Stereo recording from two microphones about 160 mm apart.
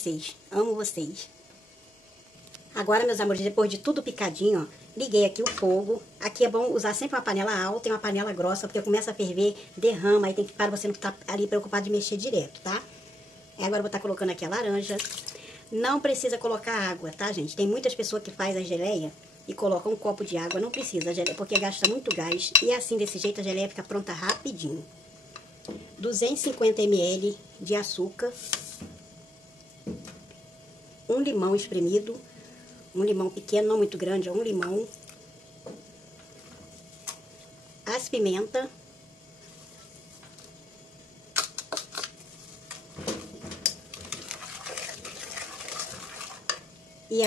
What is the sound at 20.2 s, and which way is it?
Stir, 5° right (ahead or behind).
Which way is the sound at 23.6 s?
5° right (ahead or behind).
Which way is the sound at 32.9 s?
5° left (ahead or behind).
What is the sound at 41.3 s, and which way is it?
Typewriter, 10° right (ahead or behind).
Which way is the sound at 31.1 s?
15° left (ahead or behind).